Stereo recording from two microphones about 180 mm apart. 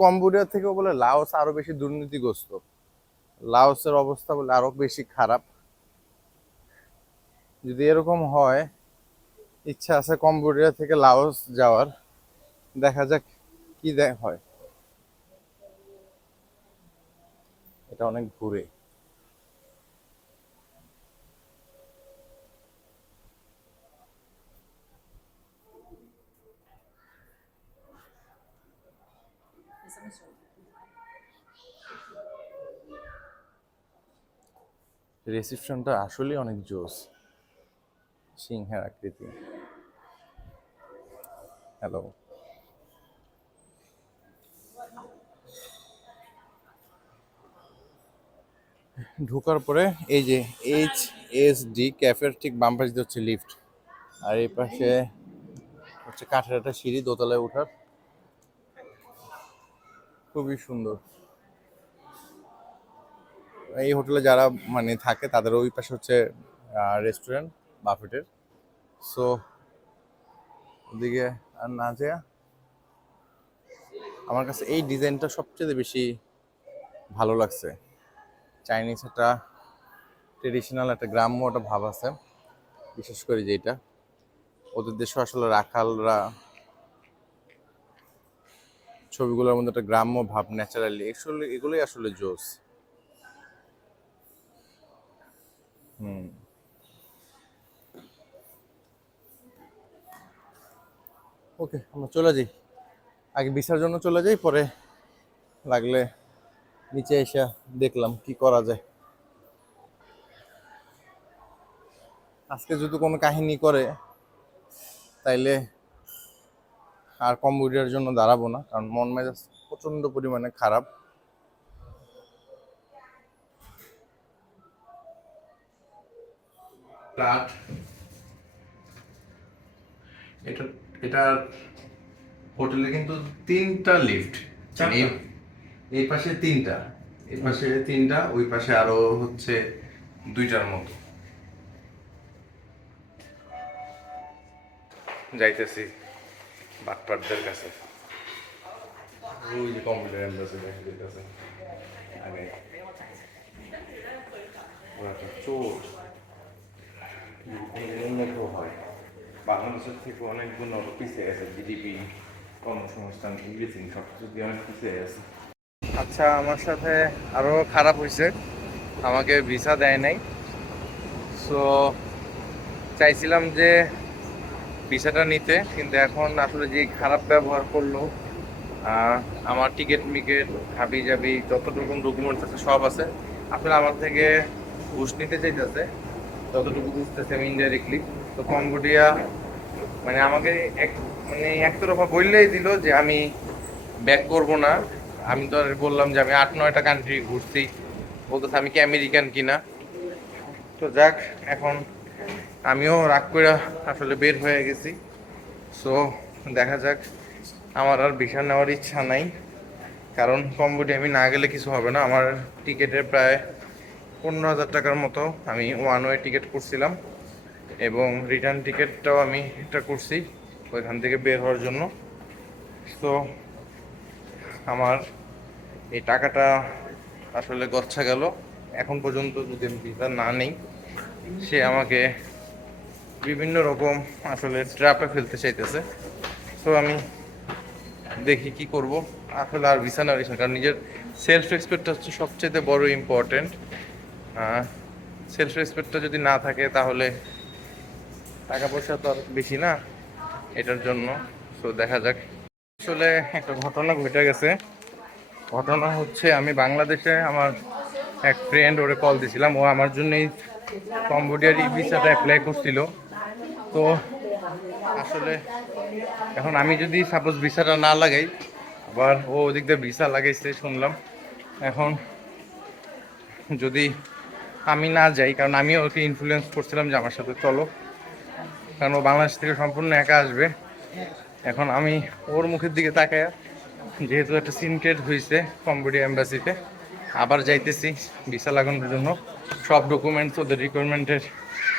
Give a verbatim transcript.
Cambodia থেকেও বলে Laos আরো বেশি দুর্নীতিগ্রস্ত, লাওসের অবস্থা বলে আরো বেশি খারাপ। যদি এরকম হয়, ইচ্ছা আছে কম্বোডিয়া থেকে লাওস যাওয়ার, দেখা যাক কি দেখ হয়। এটা অনেক ঘুরে। রিসেপশনটা আসলে অনেক জোস, সিংহের আকৃতি। হ্যালো, ঢোকার পরে এই যে এইচ এস ডি ক্যাফের ঠিক বাম পাশে হচ্ছে লিফট, আর এই পাশে হচ্ছে কাঠের একটা সিঁড়ি দোতলায় ওঠার। খুবই সুন্দর। এই হোটেলে যারা মানে থাকে তাদের ওই পাশে হচ্ছে রেস্টুরেন্ট বাফেটের। সো ওদিকে আর না যায়, আমার কাছে এই ডিজাইনটা সবচেয়ে বেশি ভালো লাগছে। চাইনিজ একটা ট্রেডিশনাল একটা গ্রাম্য একটা ভাব আছে, বিশেষ করে যেটা ওদের দেশে আসলে রাখালরা ছবিগুলোর মধ্যে একটা গ্রাম্য ভাব, ন্যাচারালি আসলে এগুলোই আসলে জোস। হুম ওকে, আমরা চলে যাই, আগে ভিসার জন্য চলে যাই, পরে লাগলে নিচে এসে দেখলাম কি করা যায়। আজকে যদি কোনো কাহিনী করে তাইলে আর কম্বোডিয়ার জন্য দাঁড়াবো না, কারণ মন মেজাজ প্রচন্ড পরিমাণে খারাপ। এটা এটা হোটেলে কিন্তু তিনটা লিফট, এই পাশে তিনটা, এই পাশে তিনটা, ওই পাশে আরো হচ্ছে দুইটার মতো। যাইতেছি বাটপারদের কাছে, ওই যে কম্পিউটার এমবাসি দেখা যাইতেছে আগে, ওরা তো চোর হয়, বাংলাদেশের থেকে অনেক গুণ পিছিয়ে গেছে, জিডিপি, কর্মসংস্থান, এভরিথিং সব কিছু দিয়ে অনেক পিছিয়ে গেছে। আচ্ছা, আমার সাথে আরো খারাপ হয়েছে, আমাকে ভিসা দেয় নাই। সো চাইছিলাম যে ভিসাটা নিতে, কিন্তু এখন আসলে যে খারাপ ব্যবহার করলো, আমার টিকিট মিকেট হাবি জাবি যতটুকু ডকুমেন্টস আছে সব আছে, আসলে আমার থেকে ঘুষ নিতে চাইতেছে যতটুকু বুঝতেছে আমি ইনডাইরেক্টলি। তো কম্বোডিয়া মানে আমাকে এক মানে একতরফা বললেই দিল যে আমি ব্যাক করব না। আমি তো বললাম যে আমি আট নয়টা কান্ট্রি ঘুরছি, বলতেছে আমি কি আমেরিকান কিনা। তো যাক, এখন আমিও রাগ করে আসলে বের হয়ে গেছি। সো দেখা যাক, আমার আর ভিসা নেওয়ার ইচ্ছা নাই, কারণ কম্বোডিয়া আমি না গেলে কিছু হবে না। আমার টিকিটের প্রায় পনেরো হাজার টাকার মতো আমি ওয়ান ওয়ে টিকিট করছিলাম, এবং রিটার্ন টিকিটটাও আমি এটা করছি ওইখান থেকে বের হওয়ার জন্য। তো আমার এই টাকাটা আসলে গচ্ছা গেল। এখন পর্যন্ত যদি ভিসা না নেই, সে আমাকে বিভিন্ন রকম আসলে ট্র্যাপে ফেলতে চাইতেছে। তো আমি দেখি কি করব, আসলে আর ভিসা নেওয়ার ইচ্ছা, কারণ নিজের সেলফ রেসপেক্টটা হচ্ছে সবচেয়ে বড় ইম্পর্টেন্ট। সেলফ রেসপেক্টটা যদি না থাকে তাহলে টাকা পয়সা তো আর বেশি না এটার জন্য। তো দেখা যাক। আসলে একটা ঘটনা ঘটে গেছে। ঘটনা হচ্ছে, আমি বাংলাদেশে আমার এক ফ্রেন্ড ওরে কল দিয়েছিলাম, ও আমার জন্যই কম্বোডিয়ার ই ভিসাটা অ্যাপ্লাই করছিল। তো আসলে এখন আমি যদি সাপোজ ভিসাটা না লাগাই, আবার ও ওদিক দিয়ে ভিসা লাগাইছে শুনলাম। এখন যদি আমি না যাই, কারণ আমিও ওকে ইনফ্লুয়েন্স করছিলাম যে আমার সাথে চলো, কারণ ও বাংলাদেশ থেকে সম্পূর্ণ একা আসবে। এখন আমি ওর মুখের দিকে তাকায়, যেহেতু একটা সিন ক্রিয়েট হয়েছে কম্বোডিয়া এম্বাসিতে, আবার যাইতেছি ভিসা লাগানোর জন্য। সব ডকুমেন্টস ওদের রিকোয়ারমেন্টের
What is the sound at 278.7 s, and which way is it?
Speech, centre (ahead or behind).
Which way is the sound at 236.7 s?
10° right (ahead or behind).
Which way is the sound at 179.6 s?
5° right (ahead or behind).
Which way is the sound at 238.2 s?
5° right (ahead or behind).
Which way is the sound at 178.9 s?
10° right (ahead or behind).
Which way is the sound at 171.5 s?
10° right (ahead or behind).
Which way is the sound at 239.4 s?
15° right (ahead or behind).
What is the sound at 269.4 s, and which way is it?
Speech, 5° right (ahead or behind).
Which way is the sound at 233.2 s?
10° right (ahead or behind).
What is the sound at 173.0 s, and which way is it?
Speech, 10° right (ahead or behind).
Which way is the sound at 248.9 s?
15° right (ahead or behind).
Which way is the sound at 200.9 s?
10° right (ahead or behind).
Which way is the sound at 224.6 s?
5° right (ahead or behind).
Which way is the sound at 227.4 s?
Centre (ahead or behind).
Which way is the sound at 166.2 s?
15° right (ahead or behind).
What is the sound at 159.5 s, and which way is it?
A man's voice, 45° left (ahead or behind).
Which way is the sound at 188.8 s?
10° right (ahead or behind).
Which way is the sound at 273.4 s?
5° right (ahead or behind).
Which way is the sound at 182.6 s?
Centre (ahead or behind).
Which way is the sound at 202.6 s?
10° right (ahead or behind).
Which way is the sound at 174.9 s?
Centre (ahead or behind).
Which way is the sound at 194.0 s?
Centre (ahead or behind).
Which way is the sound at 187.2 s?
10° right (ahead or behind).